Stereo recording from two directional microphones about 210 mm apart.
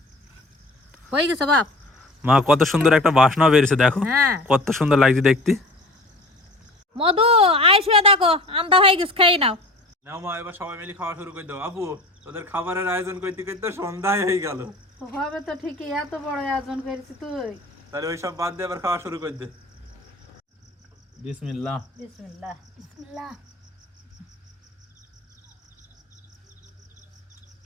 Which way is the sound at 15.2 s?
Centre (ahead or behind).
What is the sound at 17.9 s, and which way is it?
A man's voice, 15° right (ahead or behind).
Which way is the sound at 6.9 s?
25° right (ahead or behind).